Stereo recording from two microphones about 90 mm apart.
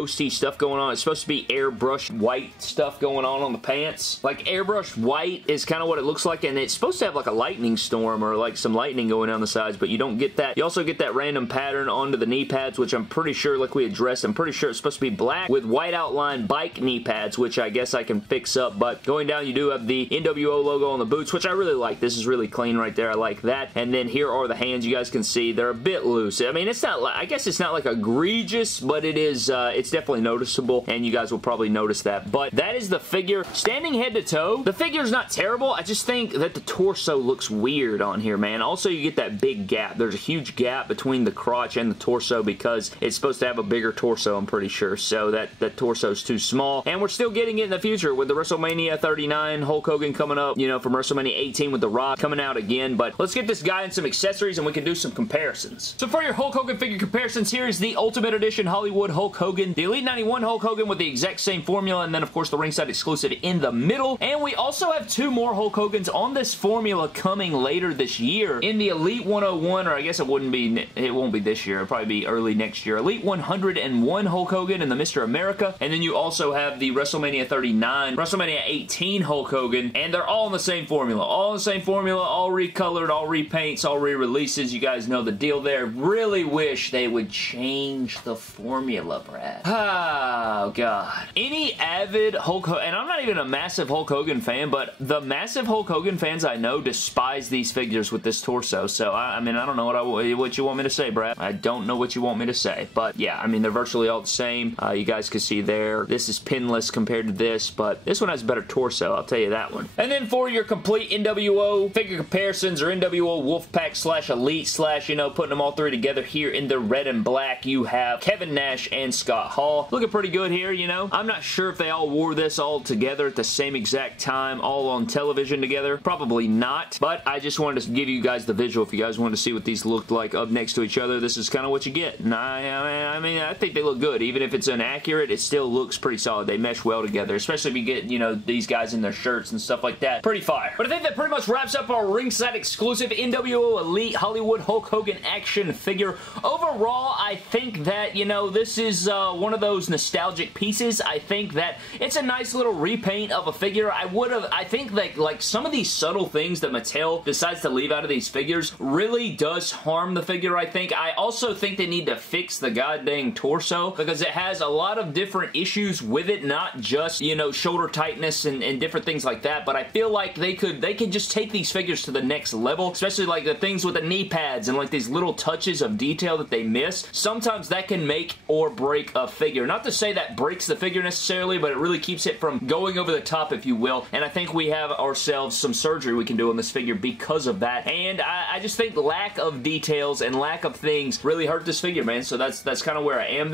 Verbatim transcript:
ghosty stuff going on. It's supposed to be airbrush white stuff going on on the pants. Like airbrush white is kind of what it looks like, and it's supposed to have like a lightning storm or like some lightning going down the sides, but you don't get that. You also get that random pattern onto the knee pads, which I'm pretty sure, like we addressed, I'm pretty sure it's supposed to be black with white outline bike knee pads, which I guess I can fix up, but going down you do have the N W O logo on the boots, which I really like. This is really clean right there. I like that. And then here are the hands. You guys can see they're a bit loose. I mean, it's not like, I guess it's not like egregious, but it is, uh, it's definitely noticeable, and you guys will probably notice that. But that is the figure. Standing head to toe, the figure's not terrible. I just think that the torso looks weird on here, man. Also, you get that big gap. There's a huge gap between the crotch and the torso because it's supposed to have a bigger torso, I'm pretty sure. So that, that torso's too small. And we're still getting it in the future with the WrestleMania thirty-nine Hulk Hogan coming up, you know, from WrestleMania eighteen with The Rock coming out again. But let's get this guy in some accessories and we can do some comparisons. So for your Hulk Hogan figure comparisons, here is the Ultimate Edition Hollywood Hulk Hogan, the Elite ninety-one Hulk Hogan with the exact same formula, and then of course the ringside exclusive in the middle. And we also have two more Hulk Hogans on this formula coming later this year in the Elite one oh one, or I guess it wouldn't be, it won't be this year, it'll probably be early next year. Elite one hundred and one Hulk Hogan and the Mister America, and then you also have the WrestleMania thirty-nine, WrestleMania eighteen Hulk Hogan, and they're all in the same formula. All in the same formula, all recolored, all repaints, all re-releases. You guys know the deal there. Really wish they would change the formula, Brad. Oh, God. Any avid Hulk Hogan, and I'm not even a massive Hulk Hogan fan, but the massive Hulk Hogan fans I know despise these figures with this torso, so I, I mean, I don't know what, I, what you want me to say, Brad. I don't know what you want me to say, but yeah, I mean, they're virtually all the same. Uh, you guys can see there. This is pinless compared to this, but this one has a better torso, I'll tell you that one. And then for your complete N W O figure comparisons, or N W O Wolfpack slash Elite slash, you know, putting them all three together here in the red and black, you have Kevin Nash and Scott Hall. Looking pretty good here, you know. I'm not sure if they all wore this all together at the same exact time, all on television together. Probably not, but I just wanted to give you guys the visual if you guys wanted to see what these looked like up next to each other. This is kind of what you get. And I, I mean, I think they look good. Even if it's inaccurate, it still looks pretty solid. They mesh well together, especially if you get, you know, these guys in their shirts and stuff like that. Pretty fire. But I think that pretty much wraps up our ringside exclusive N W O Elite Hollywood Hulk Hogan action figure. Overall, I think that, you know, this is uh, one of those nostalgic pieces. I think that it's a nice little repaint of a figure. I would have, I think that, like, some of these subtle things that Mattel decides to leave out of these figures really does harm the figure, I think. I also think they need to fix the goddamn torso because it has a lot of different issues with it, not just, you know, shoulder tightness and, and different things like that, but I feel like they could, they could just take these figures to the next level, especially like the things with the knee pads and like these little touches of detail that they miss. Sometimes that can make or break a figure. Not to say that breaks the figure necessarily, but it really keeps it from going over the top, if you will, and I think we have ourselves some surgery we can do on this figure because of that, and I, I just think lack of details and lack of things really hurt this figure, man, so that's, that's kind of where I am.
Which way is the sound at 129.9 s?
40° left (ahead or behind).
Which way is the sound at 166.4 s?
10° left (ahead or behind).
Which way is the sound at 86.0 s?
Centre (ahead or behind).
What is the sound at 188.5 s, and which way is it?
Speech, 15° left (ahead or behind).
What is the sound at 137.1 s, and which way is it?
Speech, 5° left (ahead or behind).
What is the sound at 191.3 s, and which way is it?
Speech, 5° left (ahead or behind).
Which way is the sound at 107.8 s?
5° left (ahead or behind).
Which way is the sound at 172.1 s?
5° left (ahead or behind).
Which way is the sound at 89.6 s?
5° left (ahead or behind).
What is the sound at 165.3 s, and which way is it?
Speech, 20° left (ahead or behind).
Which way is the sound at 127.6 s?
Centre (ahead or behind).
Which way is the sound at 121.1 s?
30° left (ahead or behind).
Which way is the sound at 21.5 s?
Centre (ahead or behind).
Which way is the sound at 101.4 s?
10° left (ahead or behind).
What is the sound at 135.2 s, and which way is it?
Speech, 30° left (ahead or behind).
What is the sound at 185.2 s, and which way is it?
Speech, 25° left (ahead or behind).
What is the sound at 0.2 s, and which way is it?
Speech, centre (ahead or behind).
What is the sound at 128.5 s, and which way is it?
Speech, 15° left (ahead or behind).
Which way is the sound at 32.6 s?
25° left (ahead or behind).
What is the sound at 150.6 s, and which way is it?
Speech, 15° left (ahead or behind).